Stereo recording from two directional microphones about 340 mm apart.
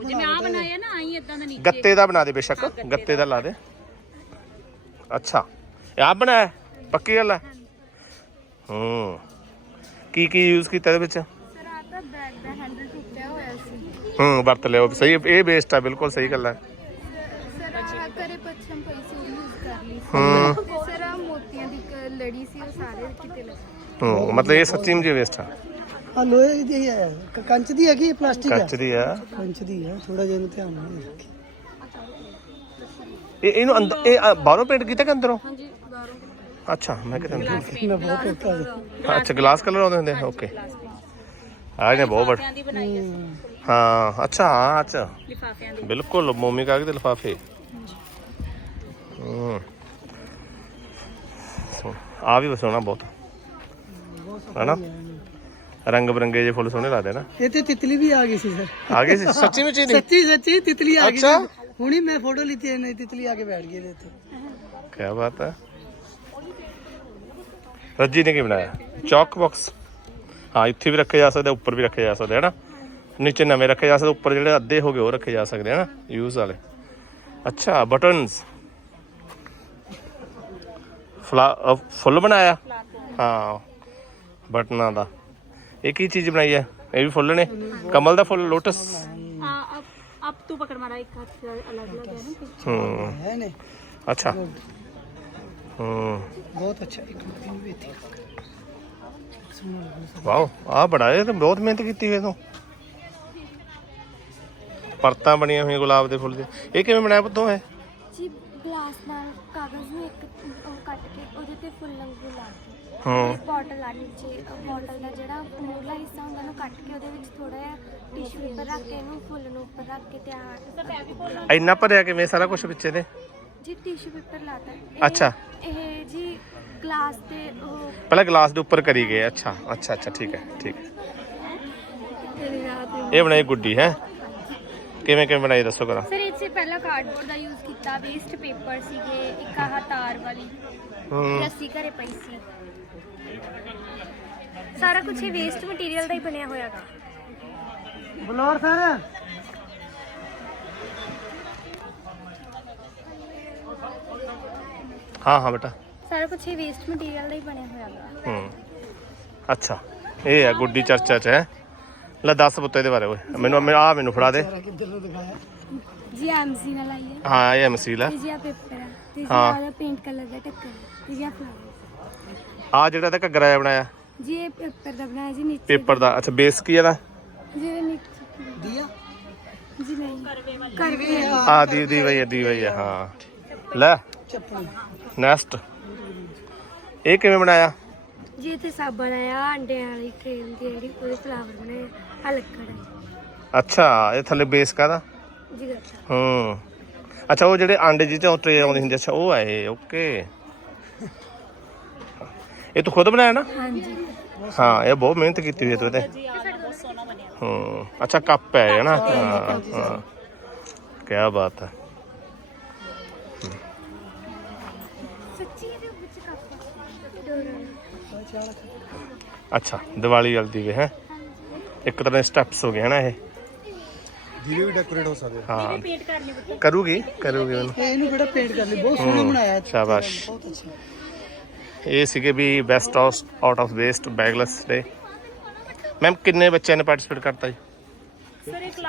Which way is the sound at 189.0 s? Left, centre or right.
Left.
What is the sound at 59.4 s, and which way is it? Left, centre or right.
Speech, centre.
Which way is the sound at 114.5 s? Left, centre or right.
Centre.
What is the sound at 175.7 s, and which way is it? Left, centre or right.
Speech, centre.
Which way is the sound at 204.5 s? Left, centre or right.
Centre.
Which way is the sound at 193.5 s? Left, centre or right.
Centre.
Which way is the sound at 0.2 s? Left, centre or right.
Left.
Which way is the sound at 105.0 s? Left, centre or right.
Centre.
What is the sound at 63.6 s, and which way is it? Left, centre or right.
Speech, left.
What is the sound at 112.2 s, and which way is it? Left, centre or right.
A man's voice, centre.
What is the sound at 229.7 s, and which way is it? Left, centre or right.
A man's voice, centre.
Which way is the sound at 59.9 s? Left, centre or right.
Left.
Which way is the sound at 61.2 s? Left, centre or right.
Centre.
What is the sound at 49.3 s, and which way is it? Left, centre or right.
Speech, centre.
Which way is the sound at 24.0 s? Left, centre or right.
Centre.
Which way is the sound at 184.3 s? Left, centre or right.
Left.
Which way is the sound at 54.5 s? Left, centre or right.
Centre.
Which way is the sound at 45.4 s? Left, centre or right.
Left.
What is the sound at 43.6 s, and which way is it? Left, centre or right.
Speech, centre.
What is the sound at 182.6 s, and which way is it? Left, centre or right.
A man's voice, left.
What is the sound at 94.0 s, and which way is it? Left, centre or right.
A man's voice, centre.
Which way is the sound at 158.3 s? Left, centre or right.
Centre.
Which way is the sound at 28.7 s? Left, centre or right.
Centre.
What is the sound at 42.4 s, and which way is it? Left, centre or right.
Speech, left.